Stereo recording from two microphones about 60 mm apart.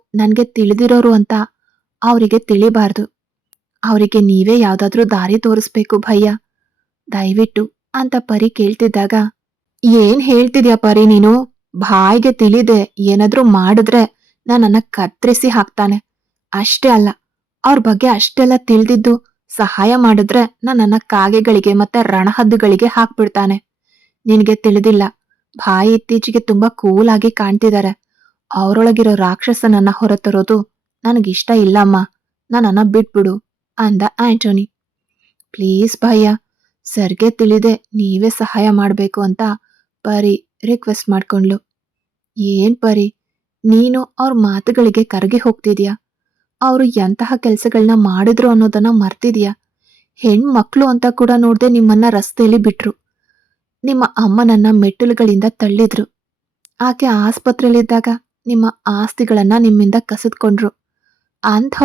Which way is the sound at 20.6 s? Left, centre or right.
Right.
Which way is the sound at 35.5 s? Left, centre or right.
Right.